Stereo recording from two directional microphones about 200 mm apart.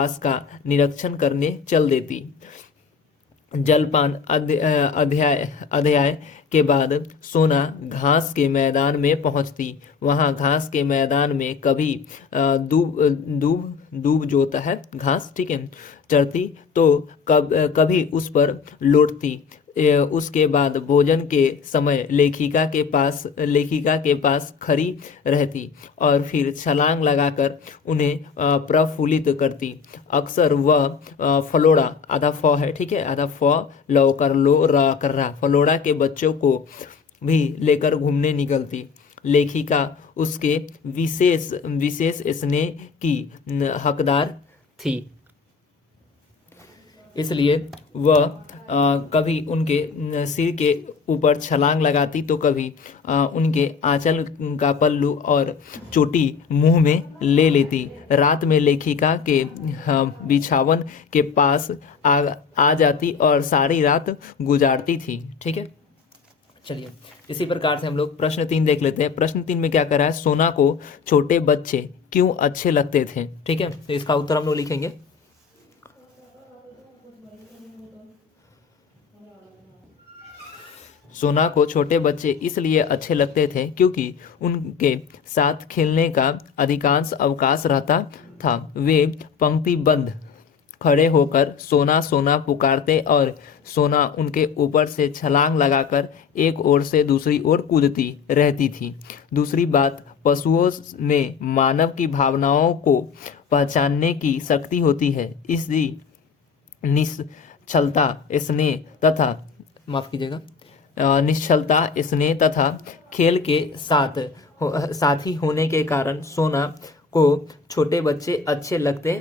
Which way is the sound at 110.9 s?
40° left (ahead or behind).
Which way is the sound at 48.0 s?
35° left (ahead or behind).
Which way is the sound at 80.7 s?
40° left (ahead or behind).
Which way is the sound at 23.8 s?
40° left (ahead or behind).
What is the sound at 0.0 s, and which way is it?
Speech, 35° left (ahead or behind).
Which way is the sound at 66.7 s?
25° left (ahead or behind).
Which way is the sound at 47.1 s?
20° left (ahead or behind).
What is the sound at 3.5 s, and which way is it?
Speech, 35° left (ahead or behind).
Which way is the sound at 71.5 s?
40° left (ahead or behind).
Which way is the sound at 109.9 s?
25° left (ahead or behind).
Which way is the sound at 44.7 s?
5° right (ahead or behind).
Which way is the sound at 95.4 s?
40° left (ahead or behind).